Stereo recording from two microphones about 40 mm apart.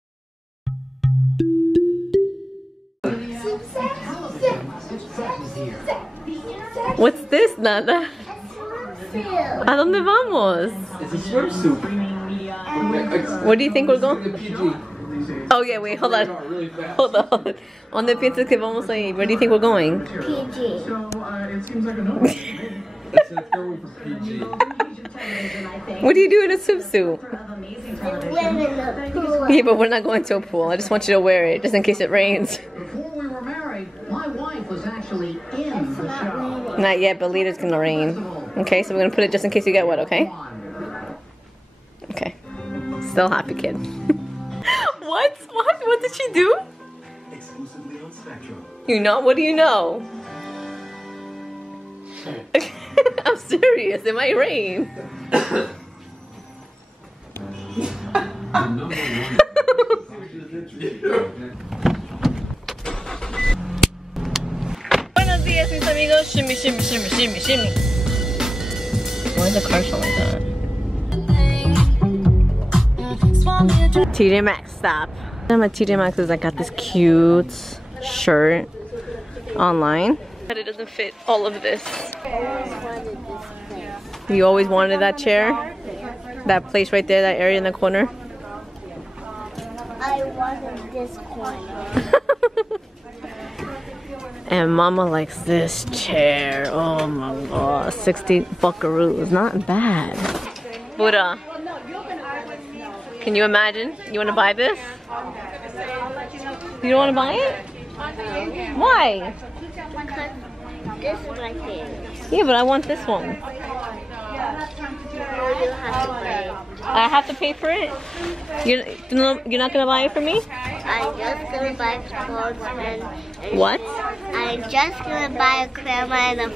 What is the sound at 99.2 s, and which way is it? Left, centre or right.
Speech, left.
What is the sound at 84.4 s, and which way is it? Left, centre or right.
Speech, centre.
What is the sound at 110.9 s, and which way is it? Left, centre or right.
A woman's voice, centre.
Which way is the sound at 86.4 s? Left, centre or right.
Centre.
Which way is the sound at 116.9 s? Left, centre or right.
Centre.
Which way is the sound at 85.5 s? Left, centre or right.
Centre.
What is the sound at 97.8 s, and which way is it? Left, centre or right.
Speech, centre.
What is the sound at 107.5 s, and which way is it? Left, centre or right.
Speech, right.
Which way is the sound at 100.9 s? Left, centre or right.
Centre.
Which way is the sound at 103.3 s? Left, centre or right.
Centre.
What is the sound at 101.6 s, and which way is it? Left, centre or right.
Chatter, right.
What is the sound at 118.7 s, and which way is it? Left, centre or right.
A man's voice, left.